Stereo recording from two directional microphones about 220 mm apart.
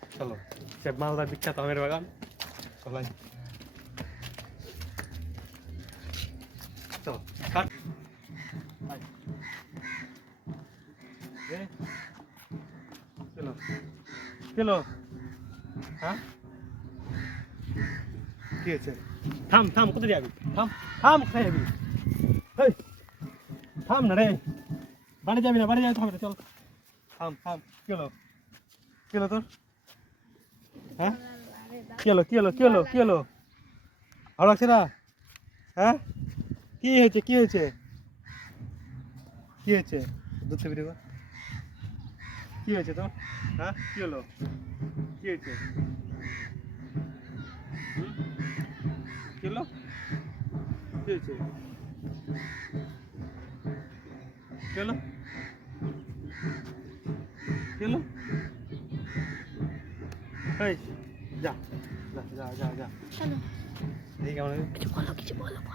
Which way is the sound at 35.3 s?
10° left (ahead or behind).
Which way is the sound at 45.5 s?
40° right (ahead or behind).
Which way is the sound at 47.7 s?
40° right (ahead or behind).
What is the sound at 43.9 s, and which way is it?
Speech, 5° left (ahead or behind).